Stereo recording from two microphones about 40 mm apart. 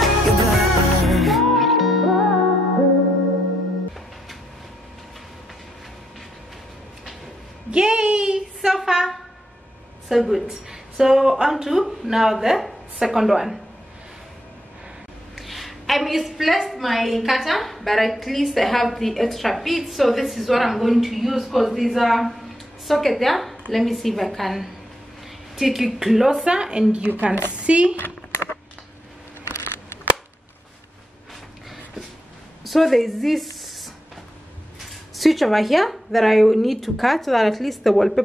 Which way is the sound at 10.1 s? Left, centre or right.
Centre.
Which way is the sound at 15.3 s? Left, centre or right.
Centre.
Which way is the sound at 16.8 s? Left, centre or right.
Centre.